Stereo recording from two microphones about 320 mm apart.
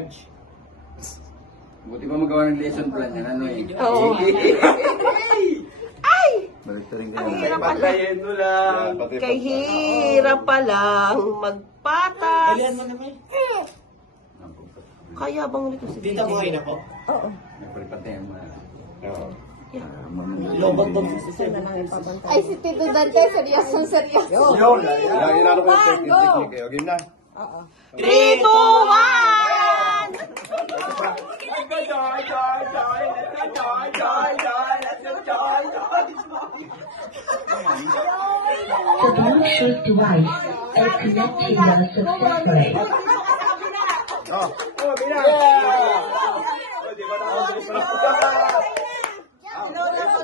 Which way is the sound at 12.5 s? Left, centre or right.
Centre.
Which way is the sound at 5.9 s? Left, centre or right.
Centre.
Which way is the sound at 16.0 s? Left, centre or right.
Right.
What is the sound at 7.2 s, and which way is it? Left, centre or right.
A man's voice, centre.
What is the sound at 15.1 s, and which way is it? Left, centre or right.
A man's voice, centre.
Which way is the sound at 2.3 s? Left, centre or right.
Centre.